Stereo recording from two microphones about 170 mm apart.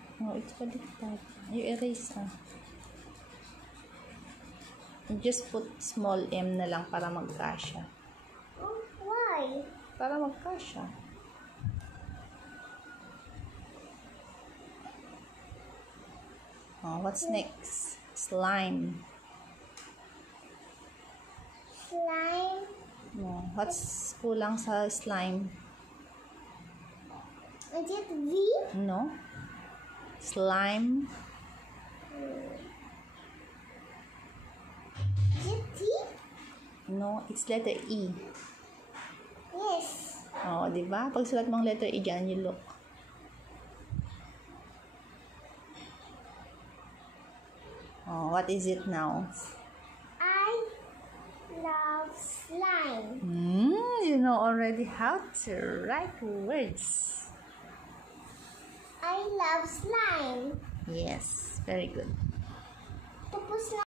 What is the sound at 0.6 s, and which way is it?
Speech, 5° right (ahead or behind).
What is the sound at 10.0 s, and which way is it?
Speech, 5° right (ahead or behind).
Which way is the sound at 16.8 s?
Centre (ahead or behind).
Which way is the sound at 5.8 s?
Centre (ahead or behind).